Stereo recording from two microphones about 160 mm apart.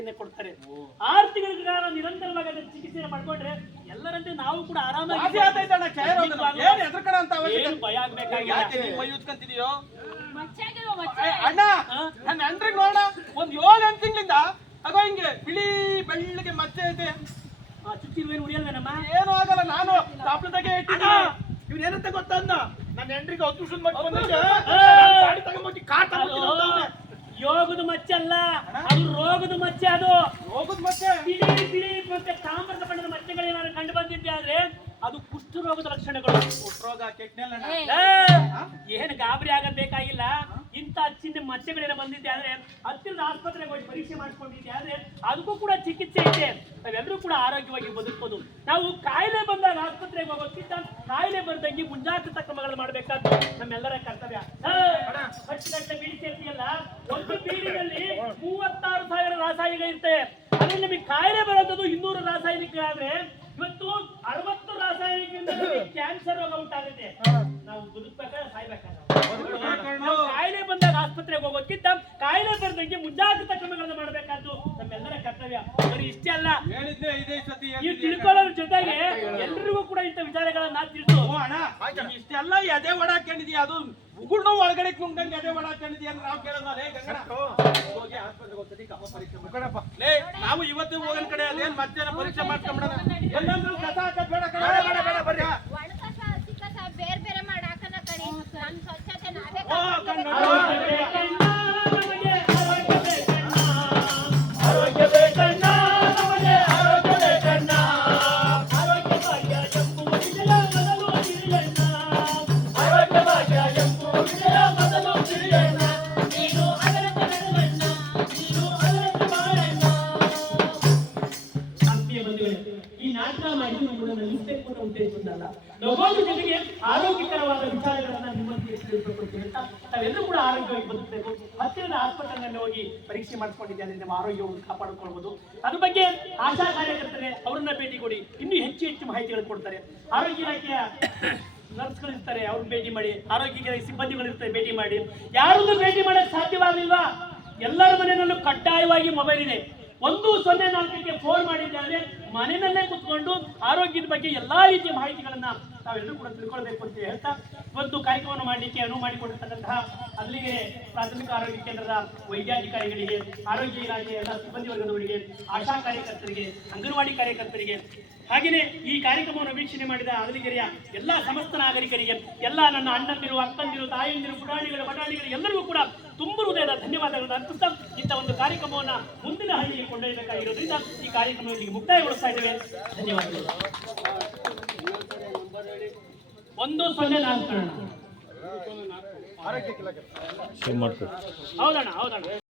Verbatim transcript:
ಕೊಡ್ತಾರೆ. ಆರು ತಿಂಗಳ ಕಾಲ ನಿರಂತರವಾಗಿ ಅದನ್ನ ಚಿಕಿತ್ಸೆ ಮಾಡ್ಕೊಂಡ್ರೆ ಎಲ್ಲರಂತೆ ನಾವು ಕೂಡ ಆರಾಮಾಗಿ ಏನು ಭಯ ಆಗ್ಬೇಕಾಗಿಲ್ಲ. ಅಣ್ಣ ನನ್ನ ಅಂಡ್ರಿಗೆ ನೋಡ ಒಂದ್ ಏಳು ಎಂಟು ತಿಂಗಳಿಂದ ಅಗೋ ಹಿಂಗೆ ಬಿಳಿ ಬೆಳ್ಳಗೆ ಮಚ್ಚೆ ಐತೆ. ಚುಚ್ಚಿರುವೇನು ಉಳಿಯಲ್ವೇನಮ್ಮ? ಏನು ಆಗಲ್ಲ, ನಾನು ತಾಪ್ಲದಾಗೆ ಇಟ್ಟಿದ್ದೀನಿ. ಇವ್ನೇನಂತ ಗೊತ್ತಂದ ನನ್ನ ಹೆಂಡ್ರಿಗೆ ಅದೃಷ್ಟದ ಮಚ್ಚೆ ಬಂದ ಕಾಟ ಯೋಗದ ಮಚ್ಚೆ ಅಲ್ಲ, ಅದು ರೋಗದ ಮಚ್ಚೆ. ಅದು ರೋಗದ ಮಚ್ಚೆ ಬಿಳಿ ಬಿಳಿ ಮತ್ತೆ ತಾಮ್ರದ ಬಣ್ಣದ ಮಚ್ಚೆಗಳೇನಾದ್ರು ಕಂಡು ಬಂದಿದ್ದೆ ಆದ್ರೆ ಅದು ಕುಷ್ಠರೋಗದ ಲಕ್ಷಣಗಳು. ಕುಷ್ಠರೋಗ ಏನು ಗಾಬರಿ ಆಗಬೇಕಾಗಿಲ್ಲ. ಇಂಥ ಚಿನ್ನ ಮಚ್ಚೆಗಳೇನ ಬಂದಿದ್ದೆ ಆದ್ರೆ ಹತ್ತಿರದ ಆಸ್ಪತ್ರೆಗೆ ಹೋಗಿ ಪರೀಕ್ಷೆ ಮಾಡಿಸ್ಕೊಂಡಿದ್ದೆ ಆದ್ರೆ ಅದಕ್ಕೂ ಕೂಡ ಚಿಕಿತ್ಸೆ ಇದೆ. ನಾವೆಲ್ಲರೂ ಕೂಡ ಆರೋಗ್ಯವಾಗಿ ಬದುಕಬಹುದು. ನಾವು ಕಾಯಿಲೆ ಬಂದಾಗ ಆಸ್ಪತ್ರೆಗೆ ಹೋಗೋಕ್ಕಿಂತ ಕಾಯಿಲೆ ಬಂದಂಗೆ ಮುಂಜಾಗ್ರತಾ ಕ್ರಮಗಳು ಮಾಡಬೇಕಾದ್ದು ನಮ್ಮೆಲ್ಲರ ಕರ್ತವ್ಯ. ಅಚ್ಚುಕಟ್ಟ ಬೀಡಿ ಸೇರ್ತಿಯಲ್ಲ, ಒಂದು ಬೀಡಿನಲ್ಲಿ ಮೂವತ್ತಾರು ಸಾವಿರ ರಾಸಾಯನಿಕ ಇರುತ್ತೆ. ಅದ್ರಲ್ಲಿ ನಮಗೆ ಕಾಯಿಲೆ ಬರೋದು ಇನ್ನೂರು ರಾಸಾಯನಿಕ ಆದ್ರೆ ಇವತ್ತು ಅರವತ್ತು ರಾಸಾಯನಿಕದಿಂದ ಕ್ಯಾನ್ಸರ್ ರೋಗ ಉಂಟಾಗುತ್ತೆ. ನಾವು ಬದುಕಬೇಕಾದ್ರೆ ಸಾಯ್ಬೇಕಾದ್ರೆ ಕಾಯಿಲೆ ಬಂದಾಗ ಆಸ್ಪತ್ರೆಗೆ ಹೋಗೋಕ್ಕಿಂತ ಕಾಯಿಲೆ ಬಂದಂಗೆ ಮುಂಜಾಗ್ರತಾ ಕ್ರಮಗಳನ್ನು ಮಾಡಬೇಕಾದ್ದು ನಮ್ಮೆಲ್ಲರ ಕರ್ತವ್ಯ. ಬರೀ ಇಷ್ಟೇ ಅಲ್ಲ, ನೀವು ತಿಳ್ಕೊಳ್ಳೋದ್ರ ಜೊತೆಗೆ ಎಲ್ರಿಗೂ ಕೂಡ ಇಂಥ ವಿಚಾರಗಳನ್ನ ತಿಳಿಸು. ಇಷ್ಟೆಲ್ಲ ಎದೆ ಒಡ ಹಾಕೊಂಡಿದೀಯ, ಅದು ಉಗುಳ್ನ ಒಳಗಡೆ ಕುಂಕಂಗೆ ಎದೆ ಒಡ ಹಾಕೊಂಡಿದೀಯ ಅಂದ್ರೆ ನಾವು ಕೇಳೋಣ. ಹೋಗಿ ಆಸ್ಪತ್ರೆಗೆ ಹೋಗ್ತದೆ ಕಫ ಪರೀಕ್ಷೆ ನಾವು ಇವತ್ತು ಹೋಗೋನ್ ಕಡೆ ಅದೇನ್ ಮಧ್ಯಾಹ್ನ ಪರೀಕ್ಷೆ ಮಾಡ್ಕೊಂಡ್ಬಿಡೋಣ. ಎಲ್ಲಂದ್ರೂ ಕಸ ಹಾಕದ್ ಬೇಡ, ಬರ್ರಿ ಬೇರೆ ಬೇರೆ ಮಾಡಿ ಹಾಕನ ಕಣಿ. ನಮ್ ಸ್ವಚ್ಛತೆ ನಾವೇ ಜೊತೆಗೆ ಆರೋಗ್ಯಕರವಾದ ವಿಚಾರಗಳನ್ನ ನಿಮ್ಮೊಂದಿಗೆ ತಿಳಿದುಕೊಳ್ತೀವಿ ಅಂತ ನಾವೆಲ್ಲರೂ ಕೂಡ ಆರೋಗ್ಯವಾಗಿ ಬದುಕಬೇಕು. ಹತ್ತಿರದ ಆಸ್ಪತ್ರೆಯಲ್ಲಿ ಹೋಗಿ ಪರೀಕ್ಷೆ ಮಾಡಿಸ್ಕೊಂಡಿದ್ದೆ ನಮ್ಮ ಆರೋಗ್ಯವನ್ನು ಕಾಪಾಡಿಕೊಳ್ಬಹುದು. ಅದ್ರ ಬಗ್ಗೆ ಆಶಾ ಕಾರ್ಯಕರ್ತರೆ ಅವರನ್ನ ಭೇಟಿ ಕೊಡಿ, ಇನ್ನೂ ಹೆಚ್ಚು ಹೆಚ್ಚು ಮಾಹಿತಿಗಳು ಕೊಡ್ತಾರೆ. ಆರೋಗ್ಯ ಇಲಾಖೆಯ ನರ್ಸ್ಗಳು ಇರ್ತಾರೆ, ಅವ್ರನ್ನ ಭೇಟಿ ಮಾಡಿ. ಆರೋಗ್ಯ ಸಿಬ್ಬಂದಿಗಳು ಇರ್ತಾರೆ, ಭೇಟಿ ಮಾಡಿ. ಯಾರನ್ನು ಭೇಟಿ ಮಾಡಕ್ಕೆ ಸಾಧ್ಯವಾಗಲಿಲ್ವಾ? ಎಲ್ಲರ ಮನೆಯಲ್ಲೂ ಕಡ್ಡಾಯವಾಗಿ ಮೊಬೈಲ್ ಇದೆ. ಒಂದು ಸೊನ್ನೆ ನಾಲ್ಕಕ್ಕೆ ಫೋನ್ ಮಾಡಿದ್ದಾರೆ, ಮನೆಯಲ್ಲೇ ಕುತ್ಕೊಂಡು ಆರೋಗ್ಯದ ಬಗ್ಗೆ ಎಲ್ಲಾ ರೀತಿಯ ಮಾಹಿತಿಗಳನ್ನ ನಾವೆಲ್ಲರೂ ಕೂಡ ತಿಳ್ಕೊಳ್ಬೇಕು ಅಂತ ಹೇಳ್ತಾ ಒಂದು ಕಾರ್ಯಕ್ರಮವನ್ನು ಮಾಡಲಿಕ್ಕೆ ಅನುವು ಮಾಡಿಕೊಂಡಿರ್ತಕ್ಕಂತಹ ಅಲ್ಲಿಗೆ ಪ್ರಾಥಮಿಕ ಆರೋಗ್ಯ ಕೇಂದ್ರದ ವೈದ್ಯಾಧಿಕಾರಿಗಳಿಗೆ, ಆರೋಗ್ಯ ಇಲಾಖೆಯ ಎಲ್ಲ ಸಿಬ್ಬಂದಿ ವರ್ಗದವರಿಗೆ, ಆಶಾ ಕಾರ್ಯಕರ್ತರಿಗೆ, ಅಂಗನವಾಡಿ ಕಾರ್ಯಕರ್ತರಿಗೆ, ಹಾಗೆಯೇ ಈ ಕಾರ್ಯಕ್ರಮವನ್ನು ವೀಕ್ಷಣೆ ಮಾಡಿದ ಅಗಲಿಗೆರೆಯ ಎಲ್ಲ ಸಮಸ್ತ ನಾಗರಿಕರಿಗೆ, ಎಲ್ಲ ನನ್ನ ಅಣ್ಣಂದಿರು, ಅಕ್ಕಂದಿರು, ತಾಯಂದಿರು, ಪುಟಾಣಿಗಳು, ಪಟಾಣಿಗಳು ಎಲ್ಲರಿಗೂ ಕೂಡ ತುಂಬ ಹೃದಯದ ಧನ್ಯವಾದಗಳನ್ನು ಅರ್ಪಿಸ್ತಾ ಇಂಥ ಒಂದು ಕಾರ್ಯಕ್ರಮವನ್ನು ಮುಂದಿನ ಹಳ್ಳಿಗೆ ಕೊಂಡೊಯ್ಯಬೇಕಾಗಿರೋದ್ರಿಂದ ಈ ಕಾರ್ಯಕ್ರಮವನ್ನು ಮುಕ್ತಾಯಗೊಳಿಸ್ತಾ ಇದ್ದೇವೆ. ಧನ್ಯವಾದಗಳು. ಒಂದು ಸೊನ್ನೆ ನಾಲ್ಕು ಹೌದಣ್ಣ ಹೌದಣ್ಣ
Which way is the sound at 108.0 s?
30° left (ahead or behind).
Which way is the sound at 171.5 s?
25° left (ahead or behind).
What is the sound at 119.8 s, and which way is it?
Music, 10° left (ahead or behind).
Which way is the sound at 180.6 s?
20° left (ahead or behind).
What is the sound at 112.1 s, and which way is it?
Music, 15° left (ahead or behind).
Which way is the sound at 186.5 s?
Centre (ahead or behind).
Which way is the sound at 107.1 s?
10° left (ahead or behind).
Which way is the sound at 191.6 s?
20° left (ahead or behind).